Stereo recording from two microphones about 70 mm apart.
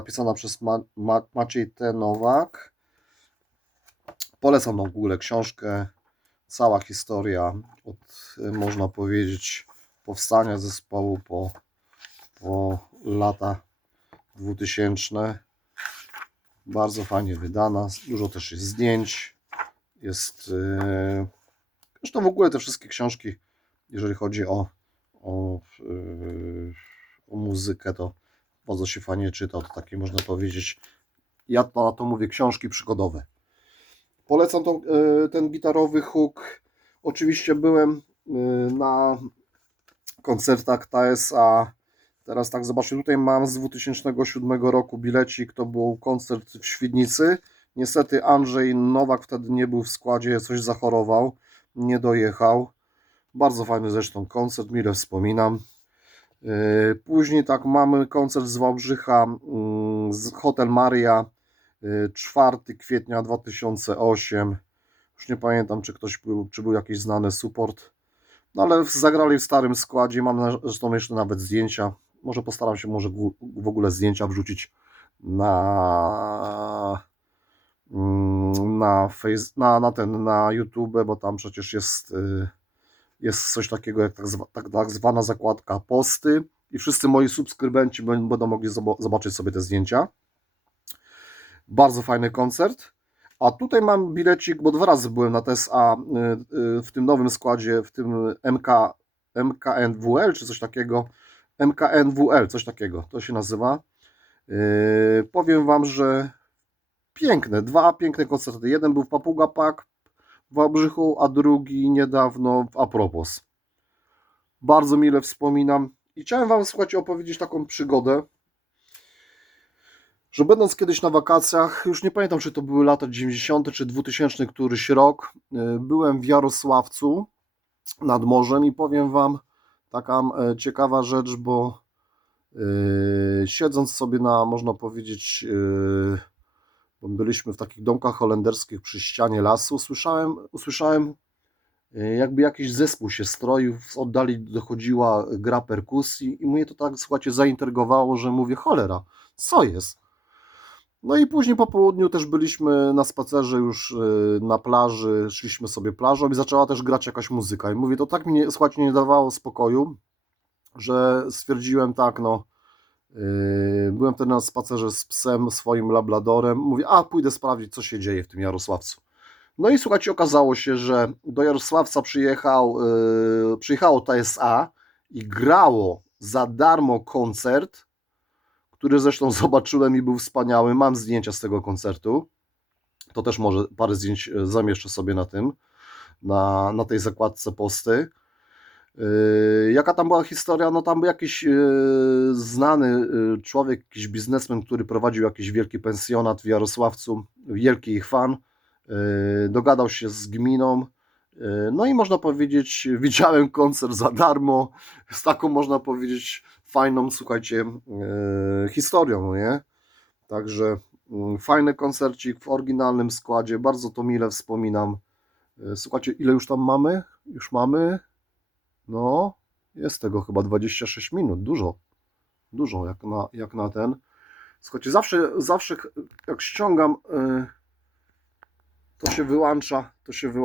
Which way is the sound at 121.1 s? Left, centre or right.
Right.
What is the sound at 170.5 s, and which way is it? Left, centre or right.
Speech, centre.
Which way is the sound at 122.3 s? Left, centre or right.
Centre.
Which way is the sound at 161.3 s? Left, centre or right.
Right.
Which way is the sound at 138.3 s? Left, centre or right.
Right.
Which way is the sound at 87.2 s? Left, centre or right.
Left.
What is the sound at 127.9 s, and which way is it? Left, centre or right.
Speech, right.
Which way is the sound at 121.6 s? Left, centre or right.
Right.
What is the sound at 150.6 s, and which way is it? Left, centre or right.
Speech, right.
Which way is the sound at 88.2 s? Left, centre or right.
Right.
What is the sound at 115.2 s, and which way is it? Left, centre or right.
Speech, right.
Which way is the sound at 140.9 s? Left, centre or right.
Left.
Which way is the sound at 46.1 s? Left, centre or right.
Right.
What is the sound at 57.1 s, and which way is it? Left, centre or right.
Speech, right.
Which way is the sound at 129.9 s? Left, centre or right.
Right.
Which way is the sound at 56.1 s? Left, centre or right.
Centre.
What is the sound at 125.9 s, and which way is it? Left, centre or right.
Speech, right.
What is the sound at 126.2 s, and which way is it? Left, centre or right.
Speech, right.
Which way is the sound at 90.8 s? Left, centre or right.
Right.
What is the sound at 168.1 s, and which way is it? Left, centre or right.
Speech, right.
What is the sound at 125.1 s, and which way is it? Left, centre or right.
Speech, right.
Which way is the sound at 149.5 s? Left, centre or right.
Right.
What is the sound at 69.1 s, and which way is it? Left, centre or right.
Speech, right.